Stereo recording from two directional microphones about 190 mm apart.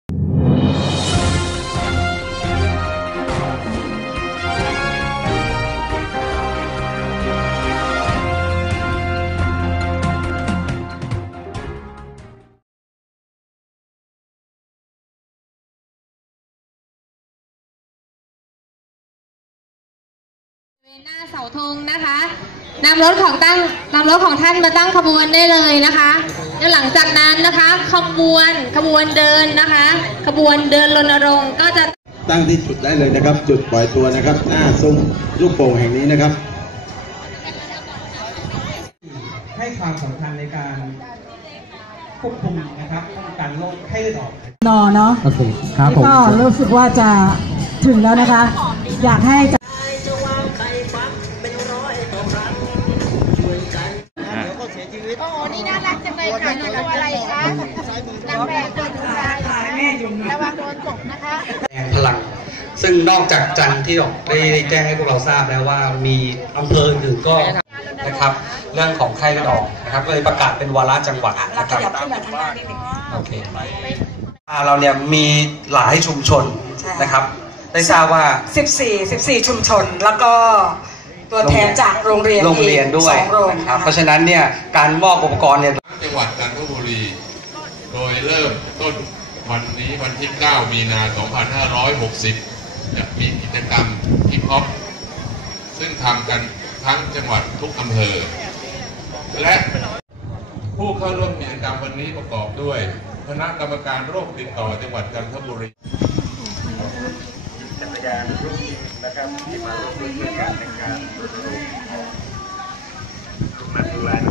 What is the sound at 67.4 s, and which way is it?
A man's voice, 65° left (ahead or behind).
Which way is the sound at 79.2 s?
10° right (ahead or behind).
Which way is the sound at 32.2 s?
35° left (ahead or behind).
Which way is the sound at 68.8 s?
30° right (ahead or behind).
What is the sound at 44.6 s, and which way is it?
Speech, 30° right (ahead or behind).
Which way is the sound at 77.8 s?
Centre (ahead or behind).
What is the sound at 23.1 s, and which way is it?
Speech, 20° left (ahead or behind).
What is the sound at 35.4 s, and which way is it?
A man's voice, 35° left (ahead or behind).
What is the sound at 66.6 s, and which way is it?
A man's voice, 90° left.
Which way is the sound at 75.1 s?
35° left (ahead or behind).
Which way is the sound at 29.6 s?
45° left (ahead or behind).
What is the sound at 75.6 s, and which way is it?
A man's voice, 20° left (ahead or behind).